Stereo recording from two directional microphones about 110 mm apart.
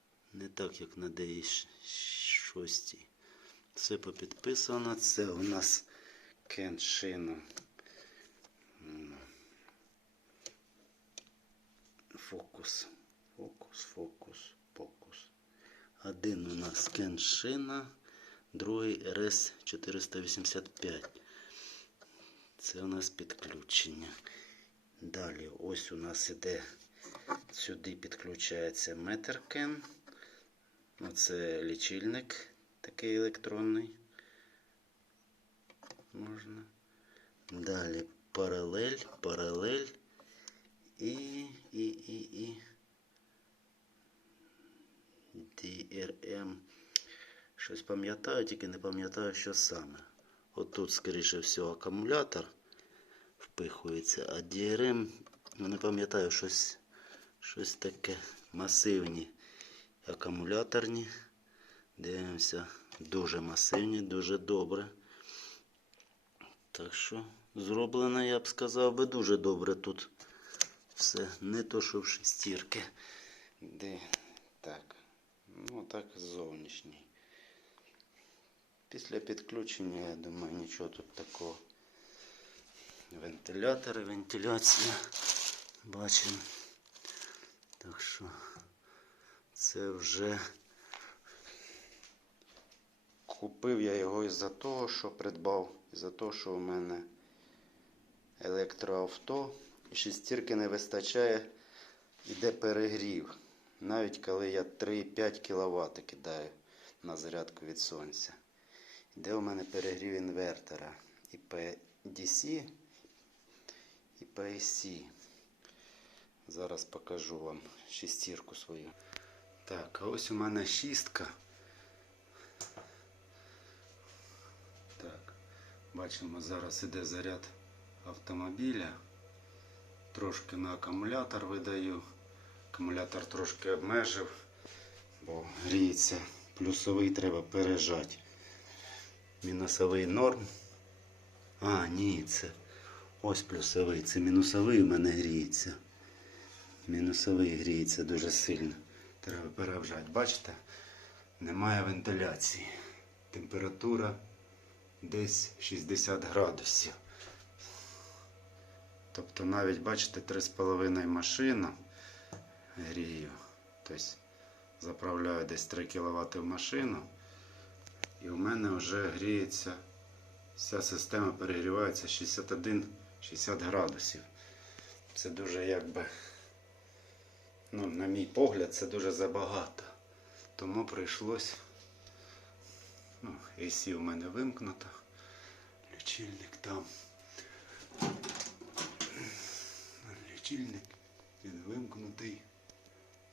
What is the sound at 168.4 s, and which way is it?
Speech, centre (ahead or behind).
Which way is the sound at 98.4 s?
5° left (ahead or behind).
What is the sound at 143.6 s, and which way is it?
Speech, 65° left (ahead or behind).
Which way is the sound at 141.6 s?
5° right (ahead or behind).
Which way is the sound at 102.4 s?
15° left (ahead or behind).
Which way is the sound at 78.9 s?
Centre (ahead or behind).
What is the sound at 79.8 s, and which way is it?
Speech, 20° left (ahead or behind).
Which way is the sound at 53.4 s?
90° left.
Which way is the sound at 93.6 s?
5° left (ahead or behind).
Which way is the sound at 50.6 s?
50° left (ahead or behind).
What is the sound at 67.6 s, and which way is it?
Speech, 55° left (ahead or behind).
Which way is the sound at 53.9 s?
80° left.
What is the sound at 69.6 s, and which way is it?
Speech, 20° left (ahead or behind).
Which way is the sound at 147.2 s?
40° left (ahead or behind).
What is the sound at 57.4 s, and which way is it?
Speech, 50° left (ahead or behind).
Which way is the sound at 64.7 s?
50° left (ahead or behind).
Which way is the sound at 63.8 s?
55° left (ahead or behind).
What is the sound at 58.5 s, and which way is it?
Speech, 20° left (ahead or behind).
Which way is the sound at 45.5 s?
5° left (ahead or behind).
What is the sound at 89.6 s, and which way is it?
Speech, 25° left (ahead or behind).